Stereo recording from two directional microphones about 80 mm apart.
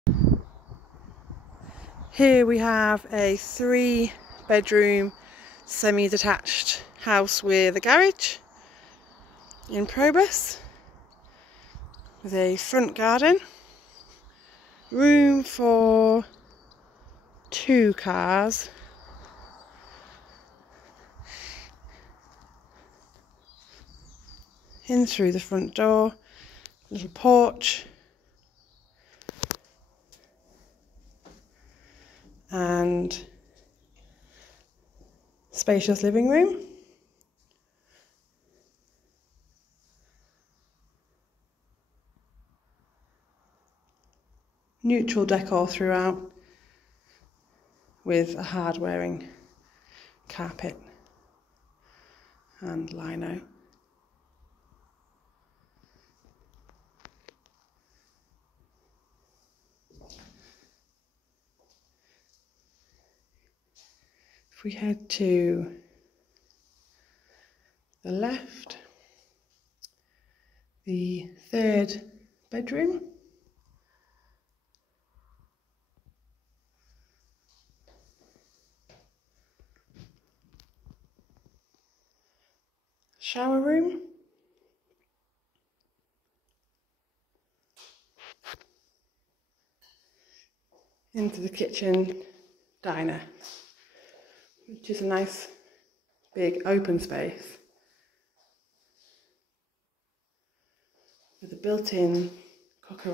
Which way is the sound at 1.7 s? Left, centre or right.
Centre.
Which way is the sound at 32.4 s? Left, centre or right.
Centre.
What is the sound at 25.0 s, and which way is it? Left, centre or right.
Speech, centre.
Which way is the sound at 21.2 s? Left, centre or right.
Centre.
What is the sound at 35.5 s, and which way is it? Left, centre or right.
Speech, centre.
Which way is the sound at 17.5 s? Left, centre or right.
Centre.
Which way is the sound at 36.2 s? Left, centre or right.
Right.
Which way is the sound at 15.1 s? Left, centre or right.
Centre.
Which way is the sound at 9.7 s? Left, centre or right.
Centre.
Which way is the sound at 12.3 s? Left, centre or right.
Centre.